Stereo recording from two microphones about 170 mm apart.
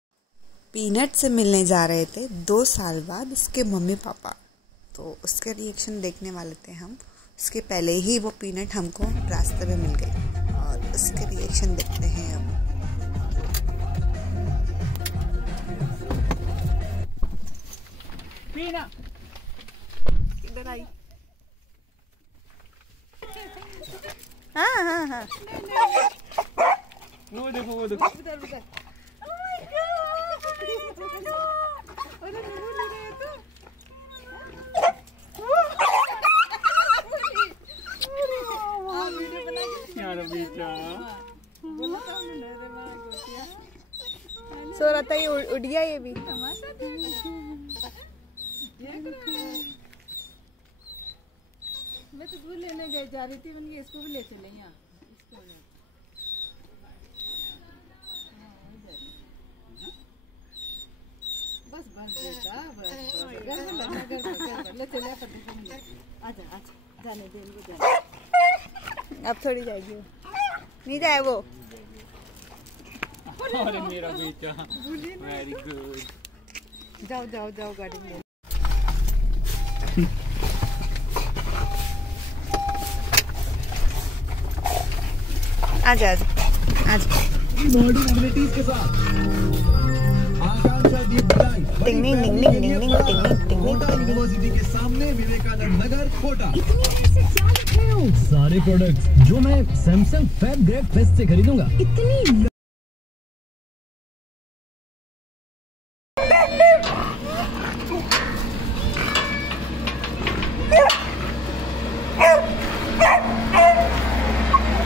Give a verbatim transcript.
Peanut से मिलने जा रहे थे दो साल बाद उसके मम्मी पापा, तो उसके रिएक्शन देखने वाले थे हम। उसके पहले ही वो पीनट हमको रास्ते में मिल गई और उसके रिएक्शन देखते हैं अब। पीना इधर आई। हाँ हाँ हाँ वो देखो वो देखो उधर उधर। सो रहा था ये उड़ गया ये भी। मैं तो दूध लेने जा रही थी, मैंने इसको भी ले चले यहाँ। बस बस बेटा बस बस घर में लगा घर में घर ले चले पर आजा आजा जाने दे इनको जाने। अब थोड़ी जाएगी वो, नहीं जाए वो। अरे मेरा बेटा वेरी गुड। जाओ जाओ जाओ गाड़ी में। आजा आजा आजा के साथ टिंग टिंग टिंग टिंग टिंग टिंग टिंग टिंग यूनिवर्सिटी के सामने विवेकानंद नगर कोटा। इतनी देर से क्या देख रहे हो? सारे प्रोडक्ट्स जो मैं सैमसंग फैब ग्रेड फेस्ट से खरीदूंगा। इतनी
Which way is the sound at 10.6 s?
20° left (ahead or behind).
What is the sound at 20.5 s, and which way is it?
Speech, 20° right (ahead or behind).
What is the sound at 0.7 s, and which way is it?
A woman's voice, 35° left (ahead or behind).